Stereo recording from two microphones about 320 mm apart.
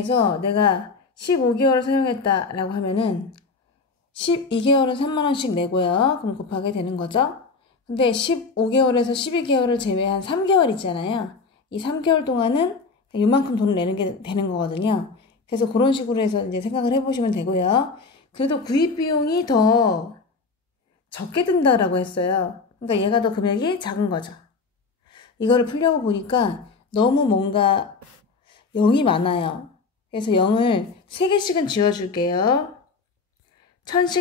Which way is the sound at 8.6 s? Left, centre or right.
Centre.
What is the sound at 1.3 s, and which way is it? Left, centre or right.
Speech, centre.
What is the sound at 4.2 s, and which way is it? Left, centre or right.
Speech, centre.